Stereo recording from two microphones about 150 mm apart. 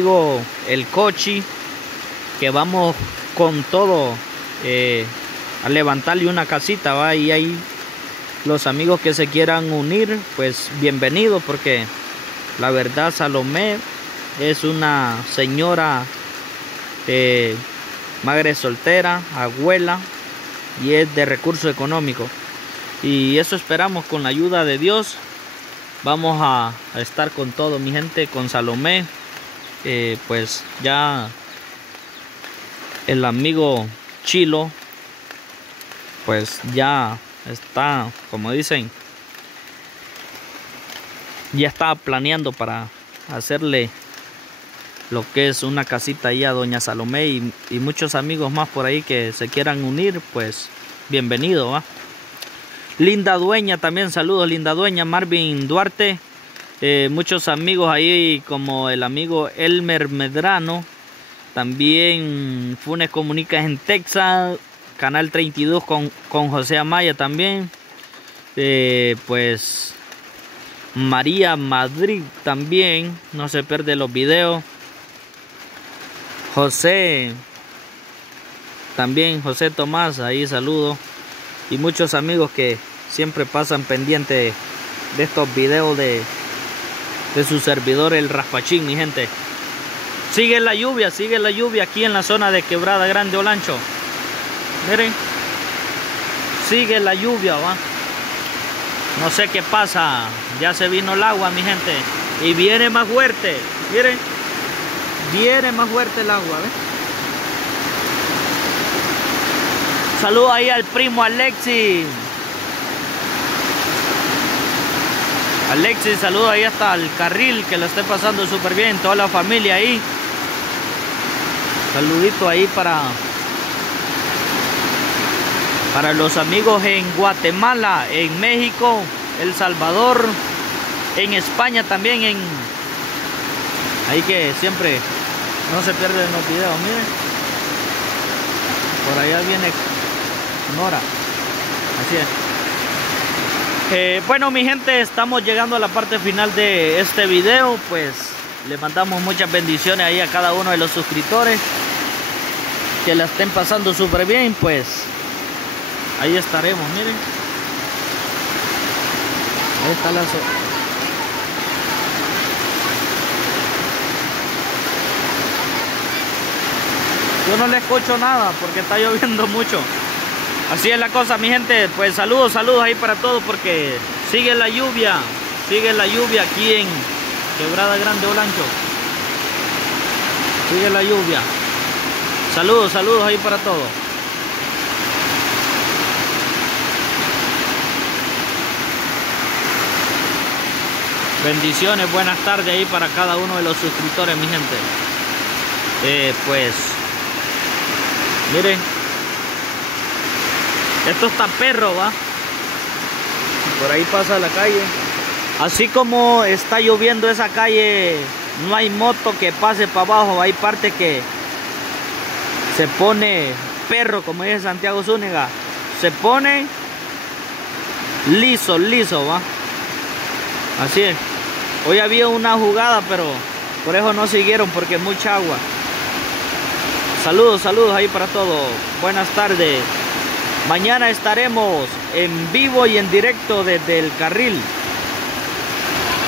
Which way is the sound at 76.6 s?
20° right (ahead or behind).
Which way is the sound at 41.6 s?
5° left (ahead or behind).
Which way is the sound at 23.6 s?
5° right (ahead or behind).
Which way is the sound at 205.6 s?
30° right (ahead or behind).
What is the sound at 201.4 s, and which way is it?
Speech, 15° left (ahead or behind).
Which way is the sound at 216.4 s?
20° right (ahead or behind).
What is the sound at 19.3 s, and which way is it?
Speech, centre (ahead or behind).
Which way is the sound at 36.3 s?
Centre (ahead or behind).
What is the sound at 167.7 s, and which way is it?
Speech, 20° left (ahead or behind).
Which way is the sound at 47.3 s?
20° right (ahead or behind).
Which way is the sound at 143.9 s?
Centre (ahead or behind).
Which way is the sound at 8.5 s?
15° right (ahead or behind).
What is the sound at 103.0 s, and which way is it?
Speech, centre (ahead or behind).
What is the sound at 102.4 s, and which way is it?
Speech, 10° right (ahead or behind).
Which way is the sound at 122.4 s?
10° left (ahead or behind).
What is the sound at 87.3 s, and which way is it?
Speech, 15° right (ahead or behind).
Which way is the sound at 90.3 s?
Centre (ahead or behind).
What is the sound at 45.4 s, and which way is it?
Speech, 5° right (ahead or behind).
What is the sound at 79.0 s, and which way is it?
Speech, 15° right (ahead or behind).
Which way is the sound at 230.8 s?
15° right (ahead or behind).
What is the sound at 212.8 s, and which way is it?
Speech, 25° right (ahead or behind).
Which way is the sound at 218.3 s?
15° right (ahead or behind).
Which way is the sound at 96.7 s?
15° left (ahead or behind).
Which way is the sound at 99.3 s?
5° right (ahead or behind).